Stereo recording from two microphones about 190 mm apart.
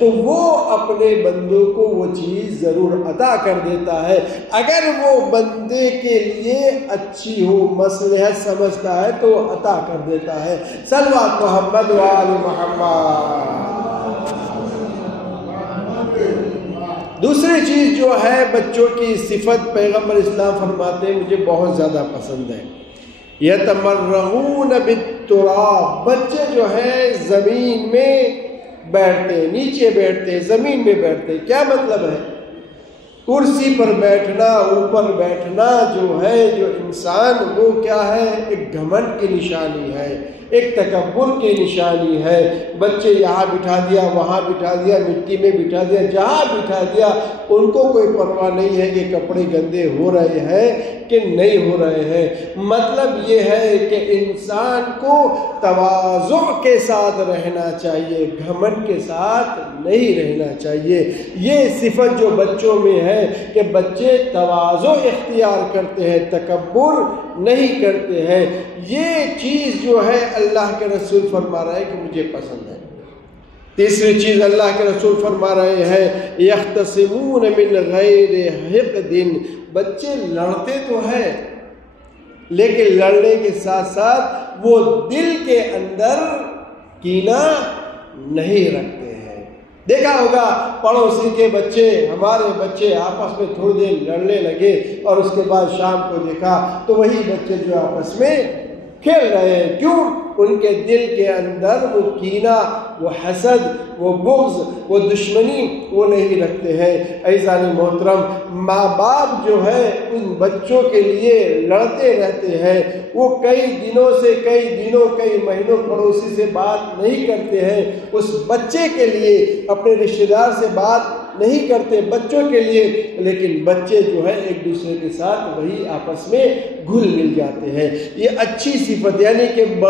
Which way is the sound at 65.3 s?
10° right (ahead or behind).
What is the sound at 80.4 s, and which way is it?
A man's voice, 5° right (ahead or behind).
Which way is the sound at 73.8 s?
Centre (ahead or behind).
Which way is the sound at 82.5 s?
5° right (ahead or behind).